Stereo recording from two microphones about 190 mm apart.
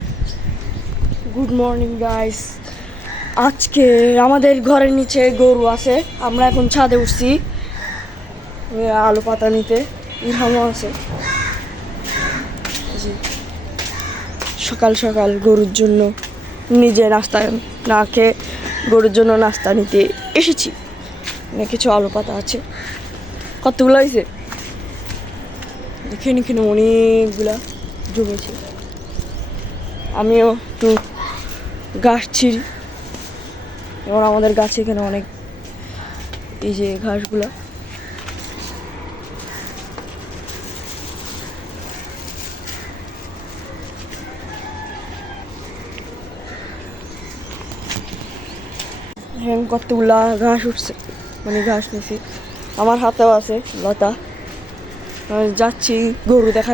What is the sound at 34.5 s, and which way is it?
Speech, 10° left (ahead or behind).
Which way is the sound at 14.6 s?
5° right (ahead or behind).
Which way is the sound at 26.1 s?
Centre (ahead or behind).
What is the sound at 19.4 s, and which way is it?
Speech, 10° right (ahead or behind).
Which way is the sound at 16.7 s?
10° right (ahead or behind).